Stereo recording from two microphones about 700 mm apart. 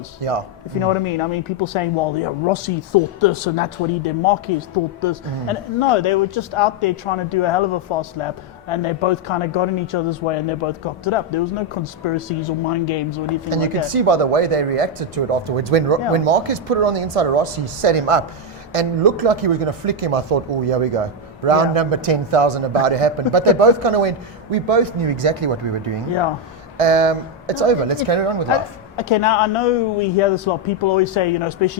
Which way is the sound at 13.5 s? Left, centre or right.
Right.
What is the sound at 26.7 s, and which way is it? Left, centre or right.
Speech, right.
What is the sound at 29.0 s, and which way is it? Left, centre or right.
Speech, left.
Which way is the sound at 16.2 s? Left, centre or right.
Right.